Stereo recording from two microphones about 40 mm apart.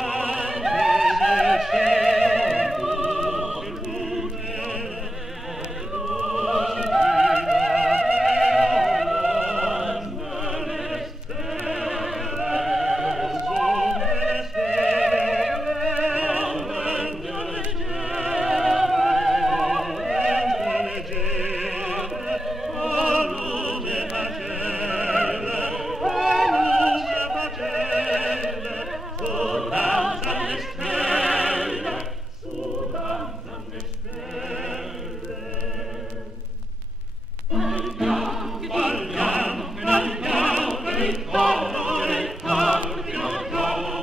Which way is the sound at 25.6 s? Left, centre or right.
Centre.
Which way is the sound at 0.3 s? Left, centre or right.
Centre.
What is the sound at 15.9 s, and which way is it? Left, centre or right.
Opera, right.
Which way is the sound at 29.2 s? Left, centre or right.
Centre.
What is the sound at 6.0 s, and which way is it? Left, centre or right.
Opera, centre.